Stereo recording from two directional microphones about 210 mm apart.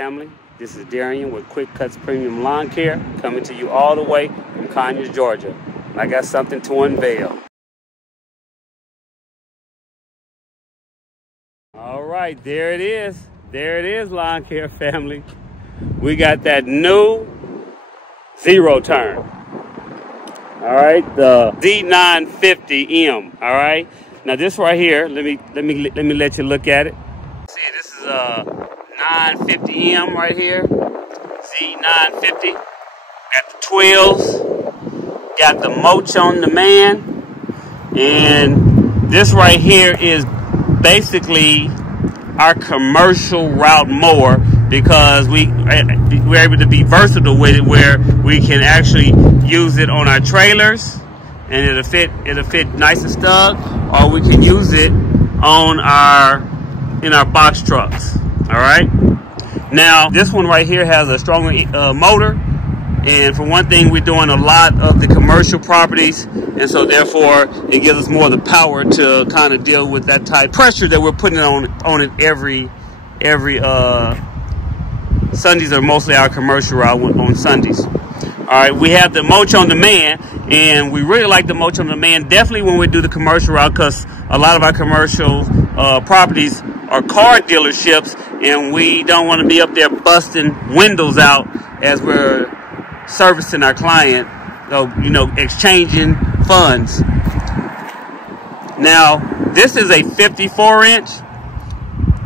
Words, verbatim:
Family, this is Darian with Quick Cuts Premium Lawn Care, coming to you all the way from Conyers, Georgia. I got something to unveil. All right, there it is. There it is, Lawn Care family. We got that new zero turn. All right, the Z nine fifty M. All right. Now this right here, let me let me let me let you look at it. See, this is a nine fifty M right here. Z nine fifty. Got the twills. Got the Moch on the man. And this right here is basically our commercial route mower, because we we're able to be versatile with it, where we can actually use it on our trailers and it'll fit it'll fit nice and snug, or we can use it on our in our box trucks. All right, now this one right here has a stronger uh, motor, and for one thing, we're doing a lot of the commercial properties, and so therefore it gives us more of the power to kind of deal with that type of pressure that we're putting on on it every every uh Sundays are mostly our commercial route on Sundays. All right, we have the Moch on the man, and we really like the Moch on the man, definitely when we do the commercial route, because a lot of our commercial uh, properties are car dealerships, and we don't want to be up there busting windows out as we're servicing our client, so, you know, exchanging funds. Now, this is a fifty-four inch.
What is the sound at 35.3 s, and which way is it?
Speech, 10° left (ahead or behind).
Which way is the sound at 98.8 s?
15° left (ahead or behind).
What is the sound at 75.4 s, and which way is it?
Speech, 15° left (ahead or behind).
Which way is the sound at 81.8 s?
10° left (ahead or behind).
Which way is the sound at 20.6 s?
10° right (ahead or behind).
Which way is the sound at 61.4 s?
15° left (ahead or behind).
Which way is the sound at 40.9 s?
10° left (ahead or behind).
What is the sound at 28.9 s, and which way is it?
Speech, 15° left (ahead or behind).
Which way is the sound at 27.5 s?
15° left (ahead or behind).